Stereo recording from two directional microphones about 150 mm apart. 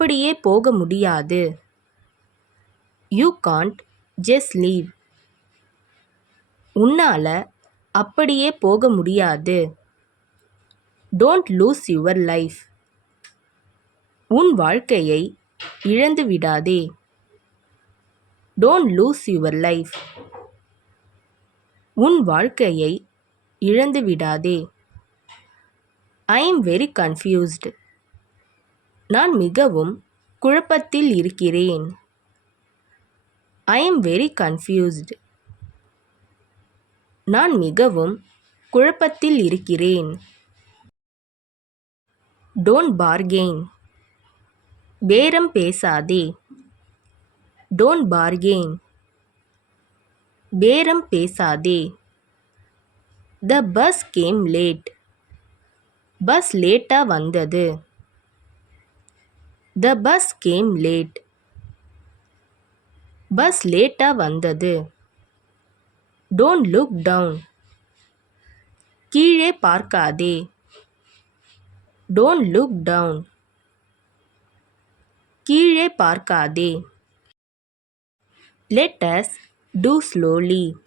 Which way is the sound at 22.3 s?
55° right (ahead or behind).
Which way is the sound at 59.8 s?
55° right (ahead or behind).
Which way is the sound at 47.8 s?
50° right (ahead or behind).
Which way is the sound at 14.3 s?
40° right (ahead or behind).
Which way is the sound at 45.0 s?
60° right (ahead or behind).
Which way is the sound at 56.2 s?
50° right (ahead or behind).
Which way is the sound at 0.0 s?
50° right (ahead or behind).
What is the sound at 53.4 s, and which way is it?
A woman's voice, 55° right (ahead or behind).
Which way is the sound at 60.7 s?
55° right (ahead or behind).